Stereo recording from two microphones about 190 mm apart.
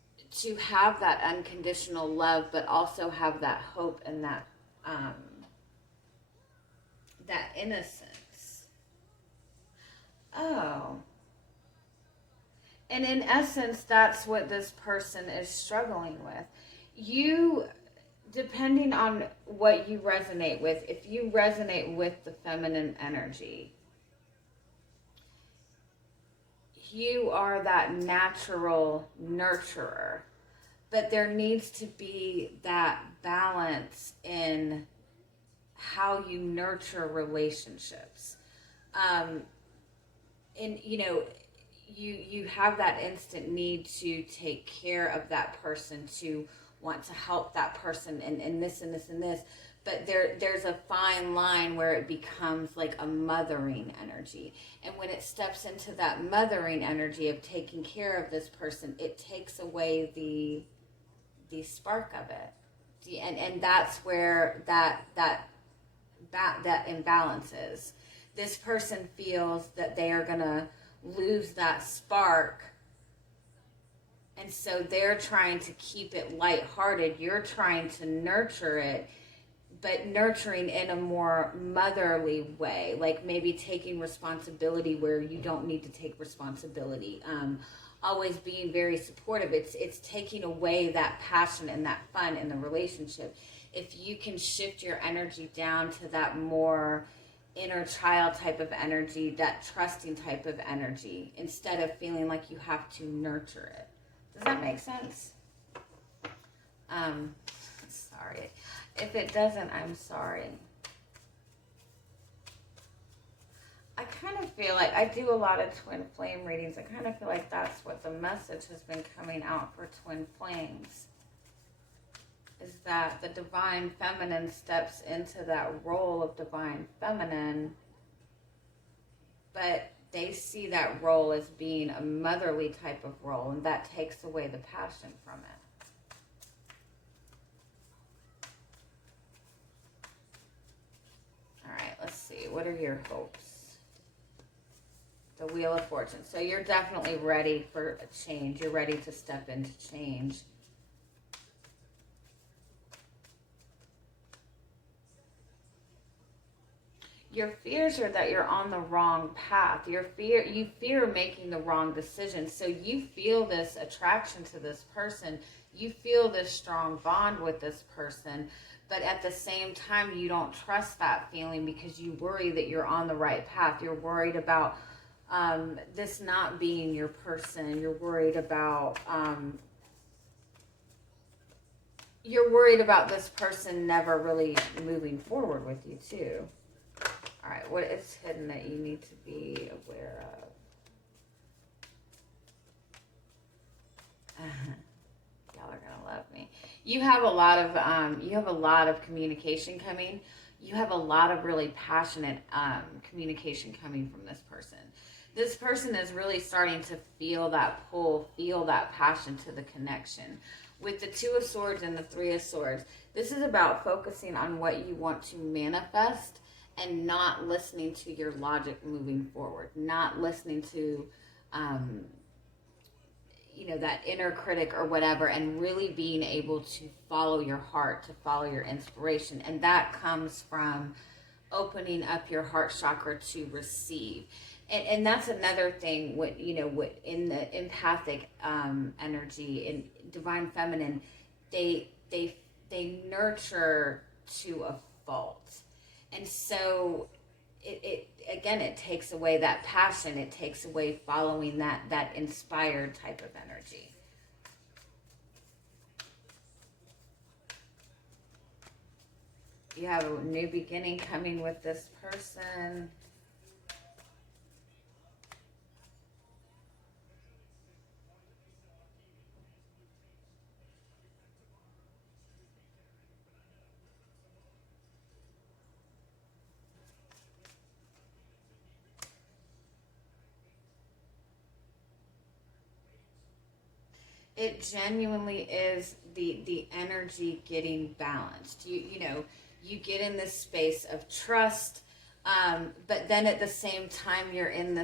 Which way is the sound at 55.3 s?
25° left (ahead or behind).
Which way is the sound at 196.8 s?
20° left (ahead or behind).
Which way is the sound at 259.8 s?
20° left (ahead or behind).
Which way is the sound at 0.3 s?
25° left (ahead or behind).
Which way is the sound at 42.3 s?
20° left (ahead or behind).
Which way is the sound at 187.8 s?
25° left (ahead or behind).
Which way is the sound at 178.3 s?
20° left (ahead or behind).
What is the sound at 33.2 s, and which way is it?
Speech, 20° left (ahead or behind).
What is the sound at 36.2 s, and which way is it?
Speech, 20° left (ahead or behind).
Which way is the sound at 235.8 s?
20° left (ahead or behind).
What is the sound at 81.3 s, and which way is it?
A woman's voice, 20° left (ahead or behind).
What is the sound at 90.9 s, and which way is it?
Speech, 20° left (ahead or behind).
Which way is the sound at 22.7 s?
20° left (ahead or behind).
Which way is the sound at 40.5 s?
25° left (ahead or behind).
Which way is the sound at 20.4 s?
20° left (ahead or behind).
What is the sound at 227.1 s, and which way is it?
A woman's voice, 20° left (ahead or behind).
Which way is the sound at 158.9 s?
20° left (ahead or behind).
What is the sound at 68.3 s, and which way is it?
A woman's voice, 20° left (ahead or behind).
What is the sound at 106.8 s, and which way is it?
Speech, 20° left (ahead or behind).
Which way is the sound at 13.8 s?
20° left (ahead or behind).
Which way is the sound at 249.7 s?
20° left (ahead or behind).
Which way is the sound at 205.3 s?
20° left (ahead or behind).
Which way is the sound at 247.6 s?
25° left (ahead or behind).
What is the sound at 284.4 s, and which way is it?
A woman's voice, 20° left (ahead or behind).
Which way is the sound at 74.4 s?
20° left (ahead or behind).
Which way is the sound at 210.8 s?
20° left (ahead or behind).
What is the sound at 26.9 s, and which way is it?
Speech, 20° left (ahead or behind).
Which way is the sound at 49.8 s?
20° left (ahead or behind).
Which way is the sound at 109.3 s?
20° left (ahead or behind).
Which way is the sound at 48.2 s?
25° left (ahead or behind).